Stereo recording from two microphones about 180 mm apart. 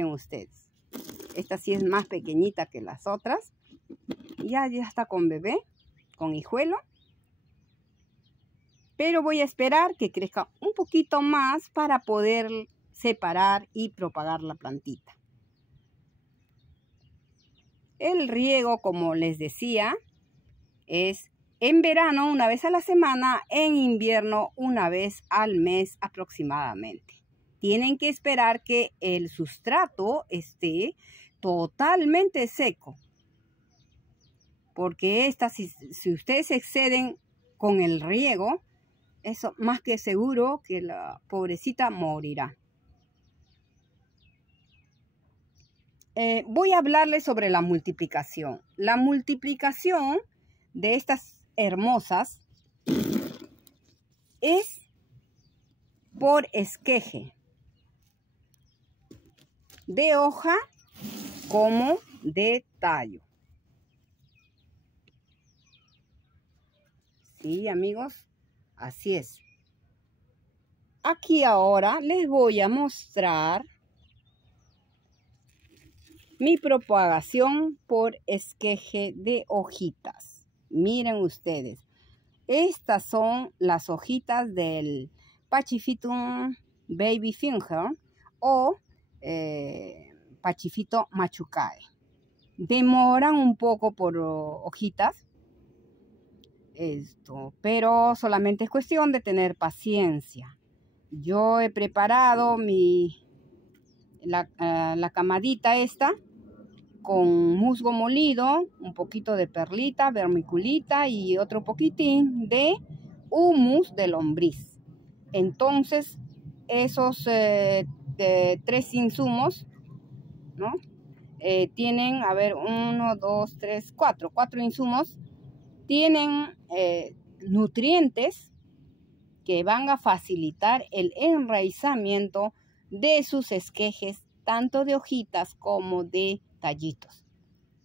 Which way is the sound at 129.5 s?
25° right (ahead or behind).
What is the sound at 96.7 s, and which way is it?
Speech, 25° right (ahead or behind).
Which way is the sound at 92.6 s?
20° right (ahead or behind).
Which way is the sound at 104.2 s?
25° right (ahead or behind).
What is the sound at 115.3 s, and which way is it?
A woman's voice, 25° right (ahead or behind).